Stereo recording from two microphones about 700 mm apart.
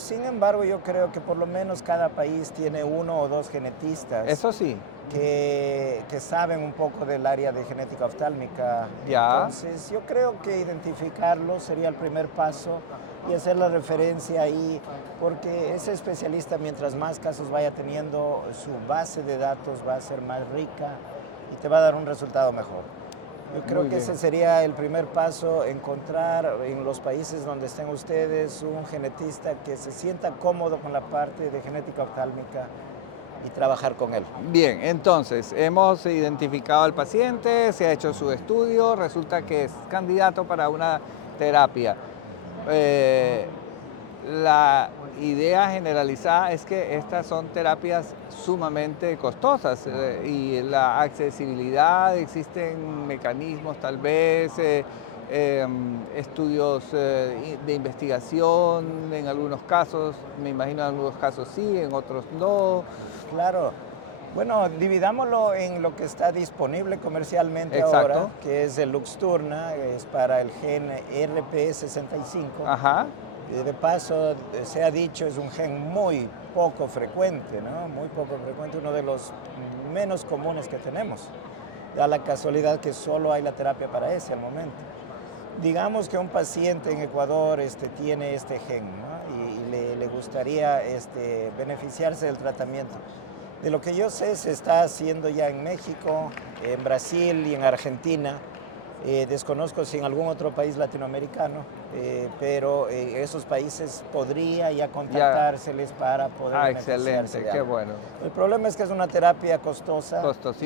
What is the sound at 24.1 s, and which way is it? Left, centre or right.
Speech, right.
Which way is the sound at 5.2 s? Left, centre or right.
Right.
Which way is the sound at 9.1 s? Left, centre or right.
Left.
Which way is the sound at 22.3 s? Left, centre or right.
Right.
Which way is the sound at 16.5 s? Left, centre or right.
Right.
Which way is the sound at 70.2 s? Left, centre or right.
Right.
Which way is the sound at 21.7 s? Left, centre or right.
Right.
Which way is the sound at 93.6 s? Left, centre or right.
Right.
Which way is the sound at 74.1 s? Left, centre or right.
Right.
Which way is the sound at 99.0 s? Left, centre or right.
Right.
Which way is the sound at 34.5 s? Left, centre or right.
Left.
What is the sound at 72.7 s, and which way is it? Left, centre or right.
Speech, left.